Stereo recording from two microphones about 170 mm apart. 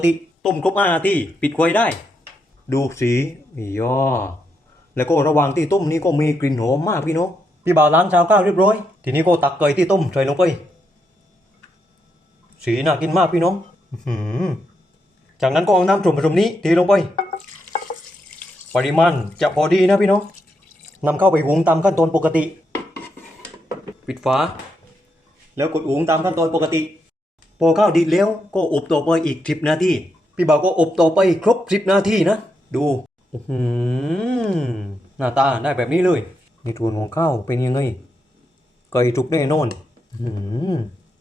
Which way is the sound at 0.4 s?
5° left (ahead or behind).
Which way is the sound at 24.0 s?
5° right (ahead or behind).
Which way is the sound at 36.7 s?
15° left (ahead or behind).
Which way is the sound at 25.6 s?
15° right (ahead or behind).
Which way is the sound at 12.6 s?
5° right (ahead or behind).